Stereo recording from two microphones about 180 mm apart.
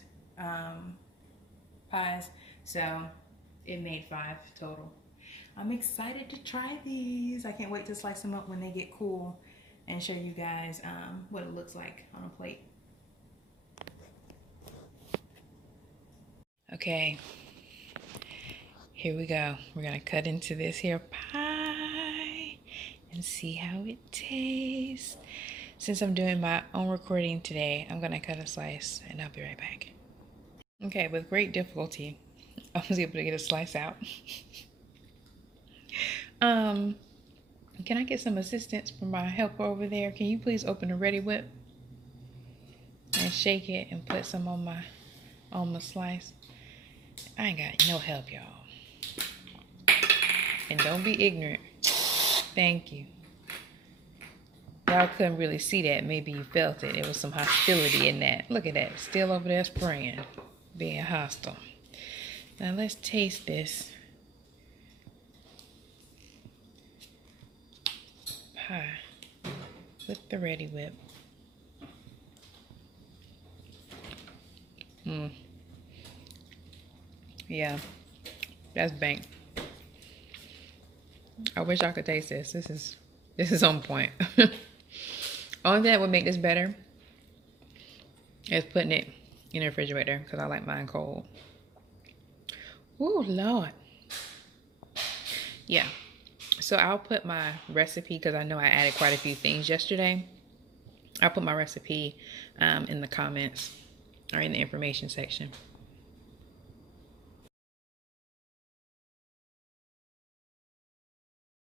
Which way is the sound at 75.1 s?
Centre (ahead or behind).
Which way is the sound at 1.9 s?
30° left (ahead or behind).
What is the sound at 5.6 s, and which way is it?
A woman's voice, 30° left (ahead or behind).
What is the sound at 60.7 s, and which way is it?
Speech, 15° right (ahead or behind).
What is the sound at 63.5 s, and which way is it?
Speech, 30° right (ahead or behind).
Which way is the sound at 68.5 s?
30° right (ahead or behind).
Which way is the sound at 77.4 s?
5° right (ahead or behind).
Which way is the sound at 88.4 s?
5° right (ahead or behind).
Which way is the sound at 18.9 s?
Centre (ahead or behind).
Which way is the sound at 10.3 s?
40° left (ahead or behind).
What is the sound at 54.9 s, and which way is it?
Speech, 10° right (ahead or behind).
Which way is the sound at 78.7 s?
Centre (ahead or behind).